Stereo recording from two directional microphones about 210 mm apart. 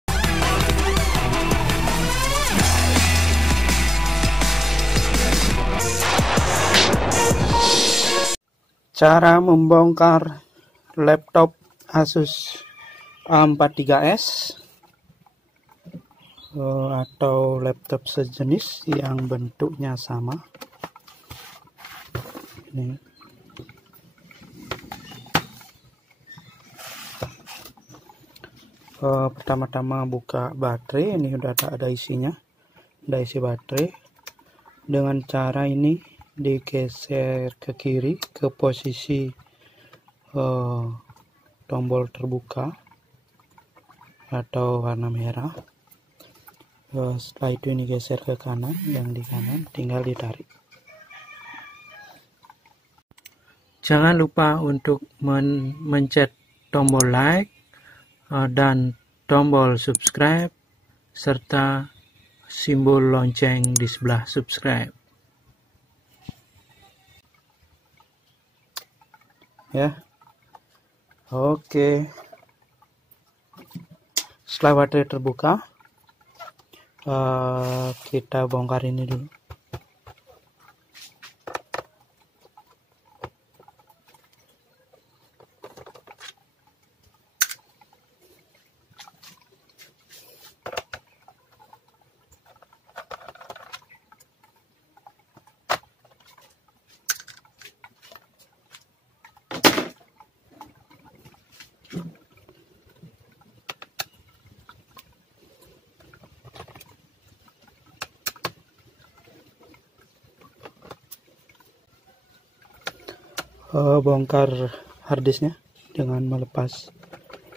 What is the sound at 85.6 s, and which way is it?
Patter, 5° left (ahead or behind).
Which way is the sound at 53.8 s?
10° left (ahead or behind).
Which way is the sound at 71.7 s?
15° right (ahead or behind).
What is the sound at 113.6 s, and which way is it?
Speech, 15° right (ahead or behind).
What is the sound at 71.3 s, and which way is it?
Speech, centre (ahead or behind).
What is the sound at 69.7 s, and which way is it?
Speech, 15° right (ahead or behind).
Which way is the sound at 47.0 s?
20° right (ahead or behind).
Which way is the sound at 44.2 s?
5° right (ahead or behind).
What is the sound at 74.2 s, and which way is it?
Speech, centre (ahead or behind).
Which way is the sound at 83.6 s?
5° left (ahead or behind).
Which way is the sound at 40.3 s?
Centre (ahead or behind).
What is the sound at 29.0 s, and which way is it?
Speech, 15° left (ahead or behind).